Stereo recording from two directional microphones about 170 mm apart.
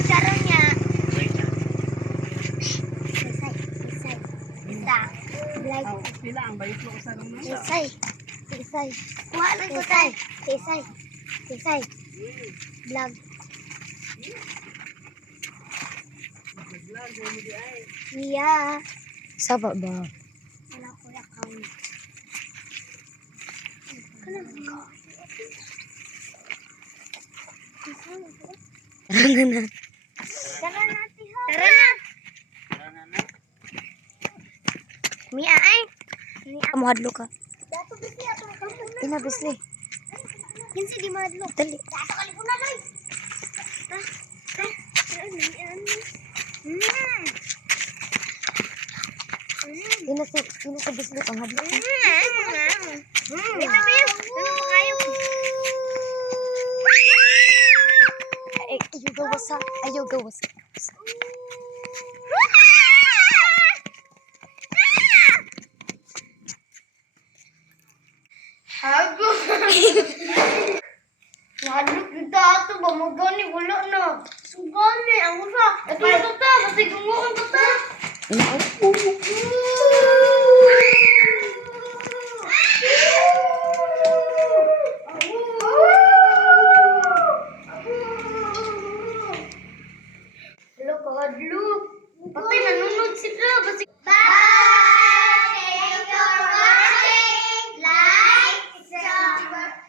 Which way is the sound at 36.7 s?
20° left (ahead or behind).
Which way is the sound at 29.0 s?
20° left (ahead or behind).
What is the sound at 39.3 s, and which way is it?
Speech, 25° left (ahead or behind).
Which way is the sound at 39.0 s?
10° left (ahead or behind).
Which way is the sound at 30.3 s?
20° left (ahead or behind).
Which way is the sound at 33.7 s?
50° left (ahead or behind).